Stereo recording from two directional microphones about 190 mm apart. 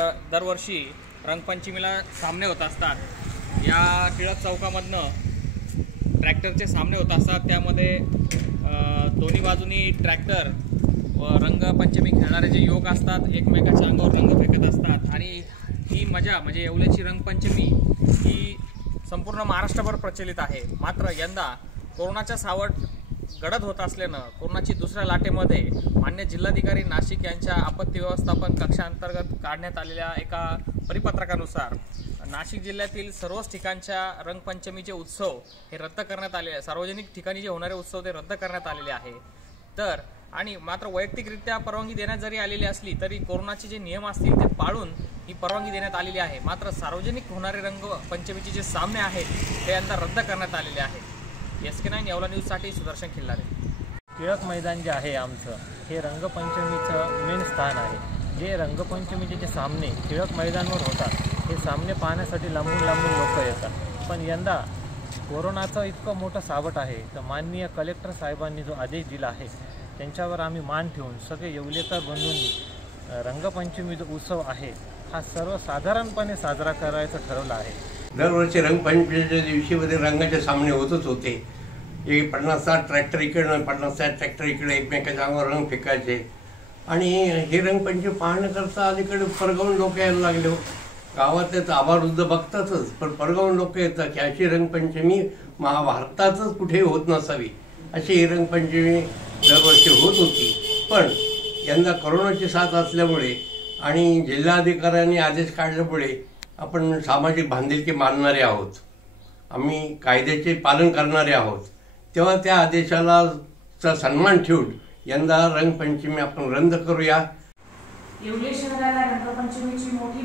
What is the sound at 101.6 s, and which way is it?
A man's voice, centre (ahead or behind).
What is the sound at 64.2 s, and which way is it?
Speech, 10° right (ahead or behind).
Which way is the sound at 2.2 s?
65° right (ahead or behind).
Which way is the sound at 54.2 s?
5° right (ahead or behind).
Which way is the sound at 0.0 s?
15° right (ahead or behind).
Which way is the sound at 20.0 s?
Centre (ahead or behind).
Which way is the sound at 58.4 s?
5° right (ahead or behind).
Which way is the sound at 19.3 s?
5° right (ahead or behind).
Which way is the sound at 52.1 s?
5° right (ahead or behind).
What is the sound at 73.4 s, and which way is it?
A man's voice, 5° right (ahead or behind).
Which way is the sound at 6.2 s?
45° right (ahead or behind).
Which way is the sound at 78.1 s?
5° right (ahead or behind).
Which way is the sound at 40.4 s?
Centre (ahead or behind).